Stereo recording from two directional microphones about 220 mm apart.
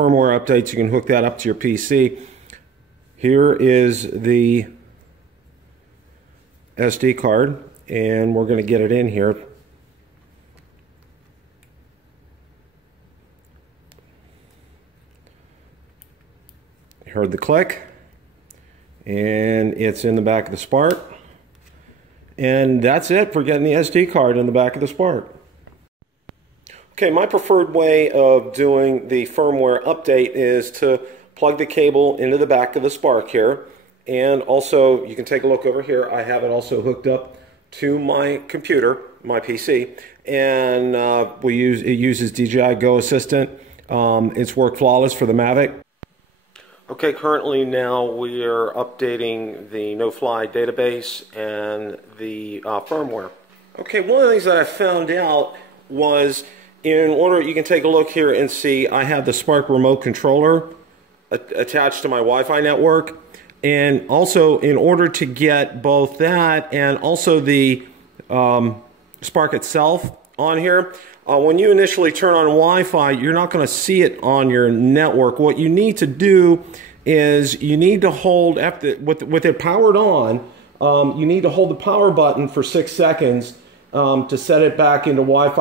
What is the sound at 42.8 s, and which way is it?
Speech, 35° right (ahead or behind).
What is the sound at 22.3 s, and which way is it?
Speech, 30° right (ahead or behind).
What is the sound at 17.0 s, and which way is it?
Speech, 40° right (ahead or behind).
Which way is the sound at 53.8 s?
50° right (ahead or behind).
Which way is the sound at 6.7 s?
35° right (ahead or behind).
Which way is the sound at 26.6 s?
30° right (ahead or behind).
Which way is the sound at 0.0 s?
40° right (ahead or behind).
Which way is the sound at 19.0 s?
30° right (ahead or behind).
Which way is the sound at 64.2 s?
40° right (ahead or behind).